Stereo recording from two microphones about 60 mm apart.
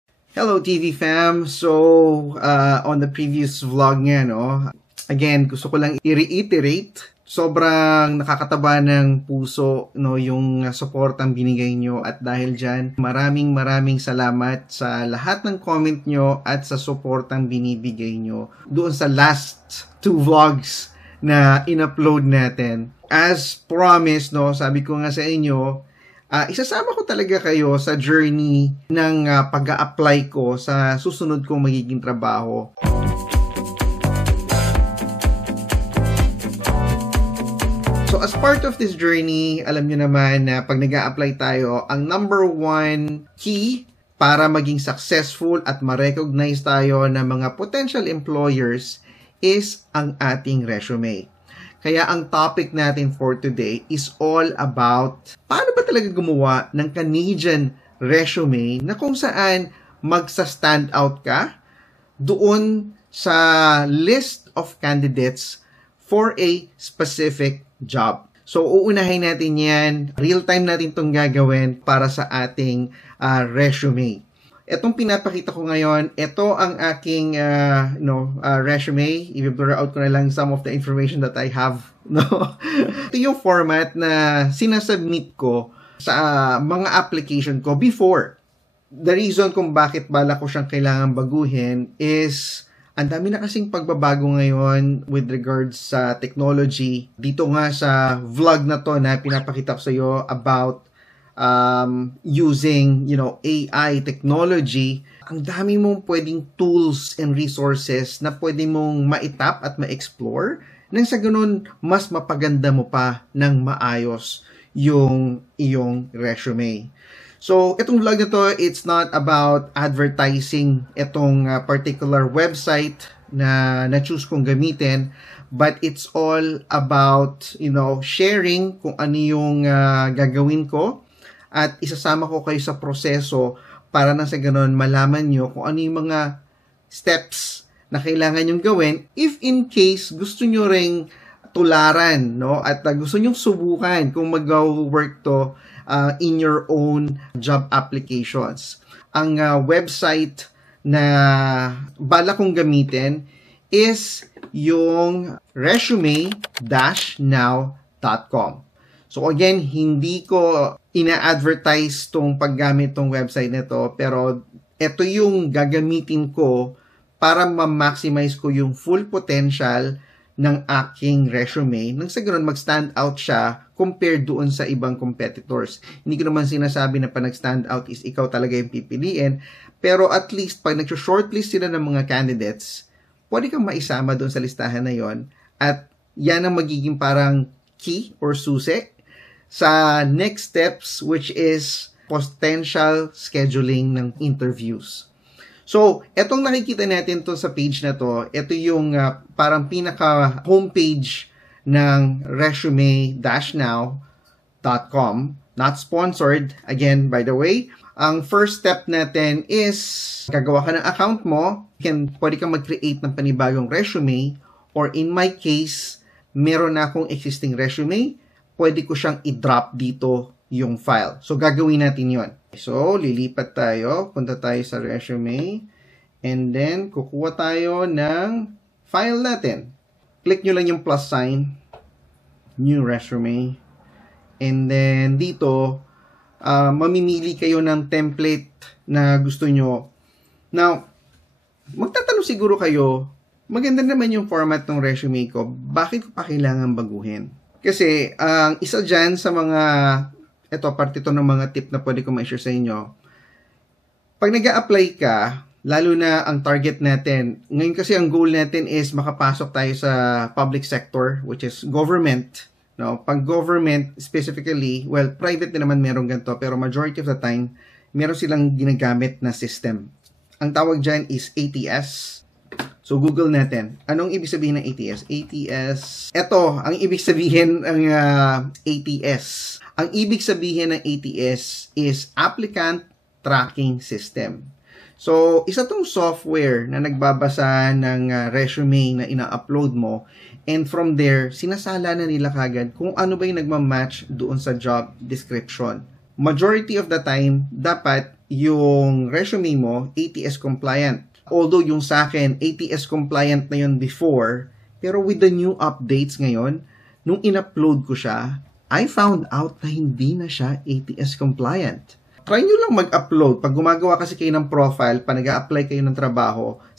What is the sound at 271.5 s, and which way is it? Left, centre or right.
Speech, centre.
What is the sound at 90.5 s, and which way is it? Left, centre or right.
Speech, centre.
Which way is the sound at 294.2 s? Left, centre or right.
Centre.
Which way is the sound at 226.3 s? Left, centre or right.
Centre.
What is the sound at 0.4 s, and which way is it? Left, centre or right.
Speech, centre.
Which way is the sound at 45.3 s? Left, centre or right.
Centre.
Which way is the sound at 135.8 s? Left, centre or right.
Centre.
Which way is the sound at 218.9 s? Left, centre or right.
Centre.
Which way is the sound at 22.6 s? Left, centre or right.
Centre.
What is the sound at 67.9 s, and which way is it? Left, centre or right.
Speech, centre.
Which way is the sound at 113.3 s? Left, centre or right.
Centre.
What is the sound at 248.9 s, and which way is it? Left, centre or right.
Speech, centre.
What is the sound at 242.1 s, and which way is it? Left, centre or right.
Speech, centre.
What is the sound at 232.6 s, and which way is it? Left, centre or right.
Speech, centre.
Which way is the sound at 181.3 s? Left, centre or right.
Centre.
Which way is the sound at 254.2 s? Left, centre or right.
Centre.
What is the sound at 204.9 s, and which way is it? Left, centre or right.
Speech, centre.